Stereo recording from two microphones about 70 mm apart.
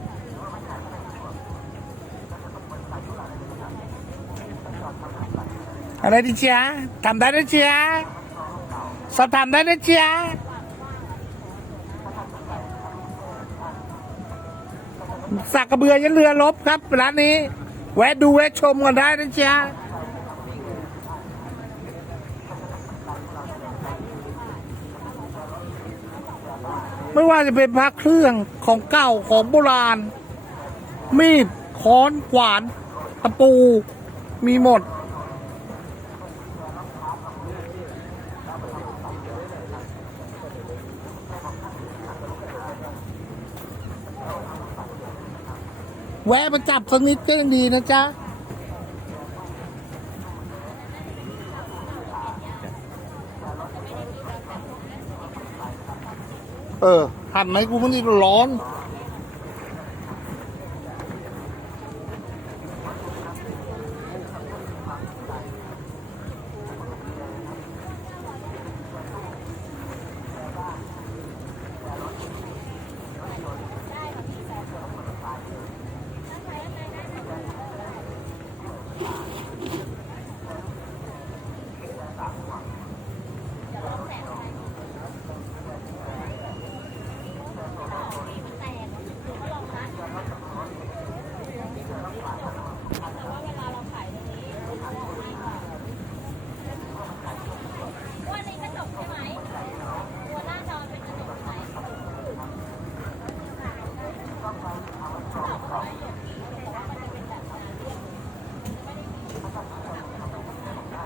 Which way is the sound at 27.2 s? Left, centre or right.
Left.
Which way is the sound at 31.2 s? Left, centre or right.
Left.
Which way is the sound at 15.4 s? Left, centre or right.
Left.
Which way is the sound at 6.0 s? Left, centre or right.
Left.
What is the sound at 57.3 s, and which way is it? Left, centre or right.
Speech, left.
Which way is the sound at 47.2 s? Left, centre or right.
Left.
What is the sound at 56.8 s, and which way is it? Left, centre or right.
Speech, left.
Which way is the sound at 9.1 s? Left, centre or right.
Centre.